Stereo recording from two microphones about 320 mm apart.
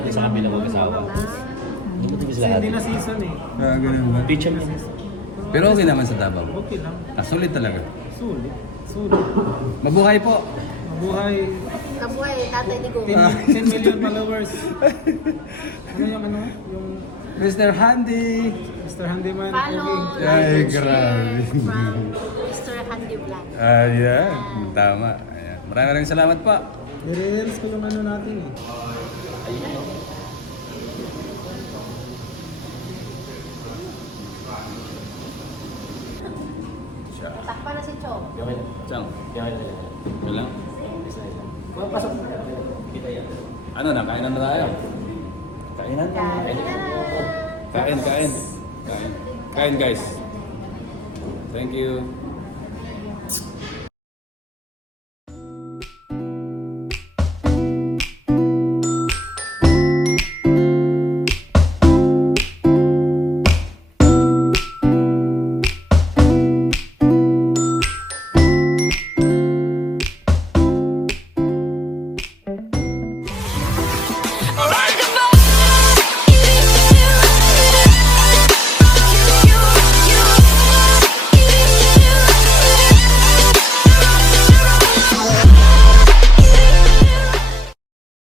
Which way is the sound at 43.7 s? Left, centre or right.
Centre.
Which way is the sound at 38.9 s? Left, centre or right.
Centre.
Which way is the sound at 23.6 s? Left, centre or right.
Left.